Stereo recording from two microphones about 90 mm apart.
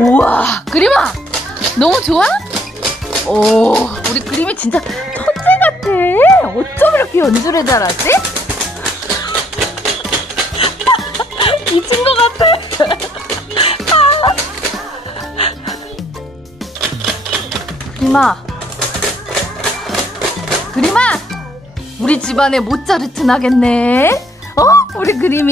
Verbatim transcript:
우와, 그림아! 너무 좋아? 오, 우리 그림이 진짜 천재 같아. 어쩜 이렇게 연주를 잘하지? 미친 것 같아. 그림아, 그림아! 우리 집안에 모차르트 나겠네. 어? 우리 그림이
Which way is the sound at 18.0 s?
5° left (ahead or behind).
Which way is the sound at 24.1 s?
35° left (ahead or behind).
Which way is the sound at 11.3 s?
75° left (ahead or behind).